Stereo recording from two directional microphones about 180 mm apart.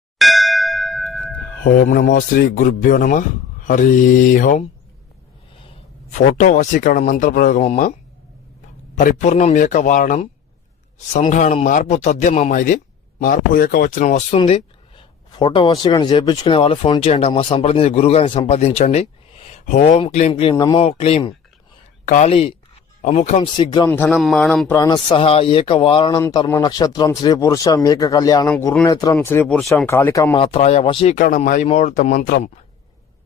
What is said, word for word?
ఓం నమో శ్రీ గురుభ్యో నమ. హరి ఓం. ఫోటో వశీకరణ మంత్ర ప్రయోగం అమ్మ. పరిపూర్ణం ఏకవారణం, సంగ్రహణం మార్పు తథ్యం అమ్మ. ఇది మార్పు ఏకవచనం వస్తుంది. ఫోటో వశీకరణ చేయించుకునే వాళ్ళు ఫోన్ చేయండి అమ్మ. సంప్రదించి గురుగారిని సంప్రదించండి. ఓం క్లీం క్లీం నమో క్లీం కాళీ అముఖం శీఘ్రం ధనం మానం ప్రాణసహ ఏకవారణం తర్మ నక్షత్రం శ్రీ పురుషం ఏక కళ్యాణం గురునేత్రం శ్రీ పురుషం కాళికా మాత్రాయ వశీకరణ మహిమోర్త మంత్రం.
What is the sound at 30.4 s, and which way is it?
Speech, 35° left (ahead or behind).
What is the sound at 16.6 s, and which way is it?
Speech, 25° left (ahead or behind).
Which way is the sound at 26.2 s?
20° left (ahead or behind).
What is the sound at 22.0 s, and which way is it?
Speech, 45° left (ahead or behind).